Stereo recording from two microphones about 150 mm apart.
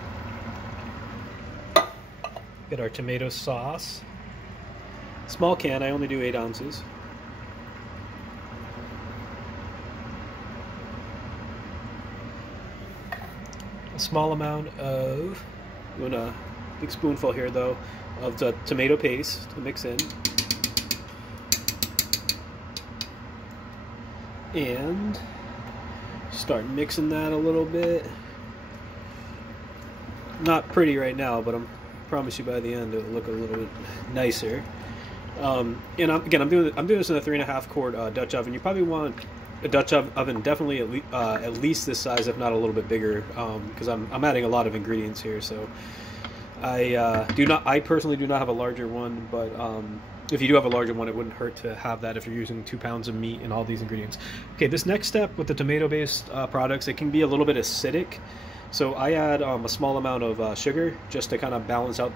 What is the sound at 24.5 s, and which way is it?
Speech, centre (ahead or behind).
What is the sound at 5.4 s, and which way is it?
Speech, 5° left (ahead or behind).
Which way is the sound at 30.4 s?
Centre (ahead or behind).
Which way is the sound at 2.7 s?
Centre (ahead or behind).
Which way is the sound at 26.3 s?
5° left (ahead or behind).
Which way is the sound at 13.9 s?
Centre (ahead or behind).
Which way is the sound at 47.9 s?
20° left (ahead or behind).